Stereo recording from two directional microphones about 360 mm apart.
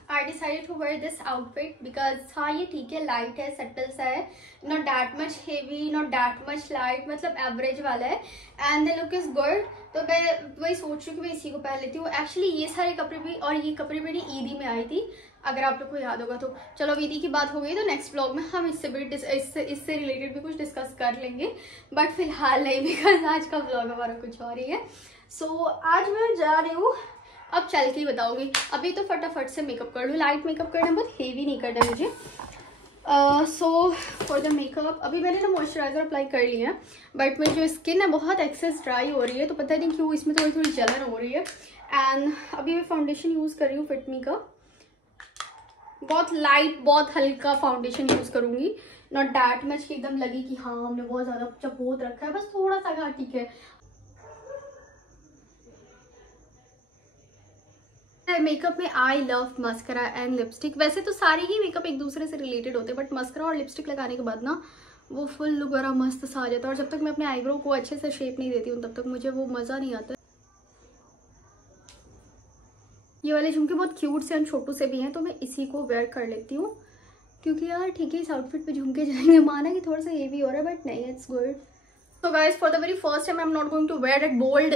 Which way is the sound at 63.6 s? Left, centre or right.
Centre.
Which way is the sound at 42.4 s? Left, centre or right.
Centre.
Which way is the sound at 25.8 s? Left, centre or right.
Centre.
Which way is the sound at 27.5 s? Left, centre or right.
Centre.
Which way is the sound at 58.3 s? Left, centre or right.
Centre.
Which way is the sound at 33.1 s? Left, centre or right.
Centre.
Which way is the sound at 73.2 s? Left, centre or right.
Centre.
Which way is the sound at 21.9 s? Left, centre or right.
Centre.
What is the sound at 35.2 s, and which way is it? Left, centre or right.
Speech, centre.